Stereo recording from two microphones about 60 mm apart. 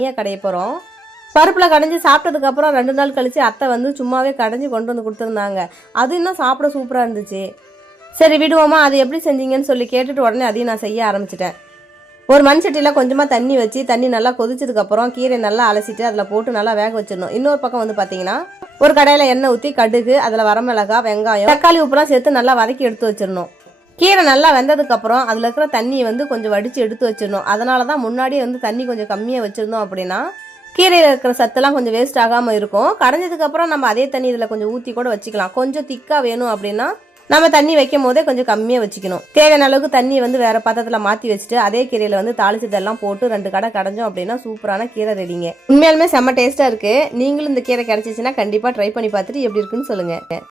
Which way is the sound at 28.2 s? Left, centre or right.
Right.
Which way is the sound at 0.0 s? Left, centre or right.
Right.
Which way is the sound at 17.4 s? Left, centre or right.
Right.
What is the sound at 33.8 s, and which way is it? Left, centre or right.
A woman's voice, right.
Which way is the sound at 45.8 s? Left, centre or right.
Centre.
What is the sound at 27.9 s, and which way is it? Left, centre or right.
A woman's voice, centre.